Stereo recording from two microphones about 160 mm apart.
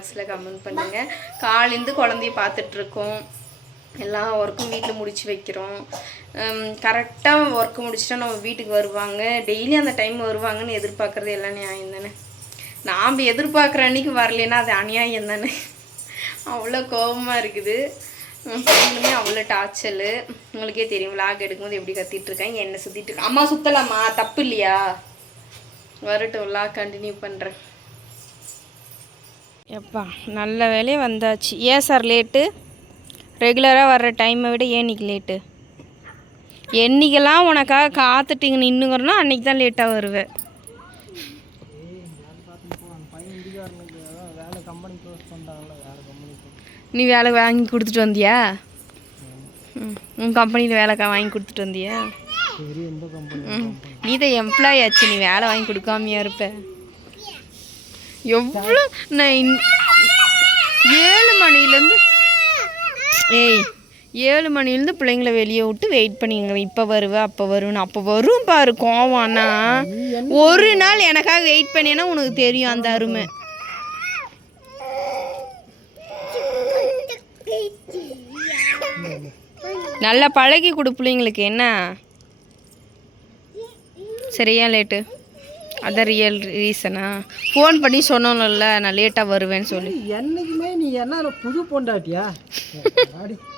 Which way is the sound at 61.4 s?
15° left (ahead or behind).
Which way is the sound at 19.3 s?
10° left (ahead or behind).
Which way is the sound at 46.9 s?
20° left (ahead or behind).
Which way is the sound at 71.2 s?
10° left (ahead or behind).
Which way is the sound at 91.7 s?
10° left (ahead or behind).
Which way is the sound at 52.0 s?
20° left (ahead or behind).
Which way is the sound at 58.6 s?
Centre (ahead or behind).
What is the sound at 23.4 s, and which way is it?
A woman's voice, 25° left (ahead or behind).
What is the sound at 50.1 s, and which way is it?
Speech, 10° left (ahead or behind).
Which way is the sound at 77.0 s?
60° left (ahead or behind).